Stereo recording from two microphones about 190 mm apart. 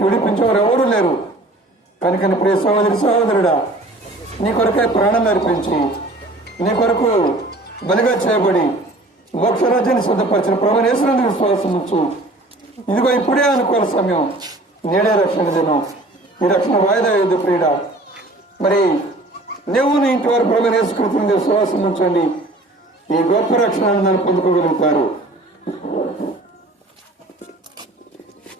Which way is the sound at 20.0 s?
5° left (ahead or behind).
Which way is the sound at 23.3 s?
40° left (ahead or behind).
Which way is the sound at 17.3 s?
35° left (ahead or behind).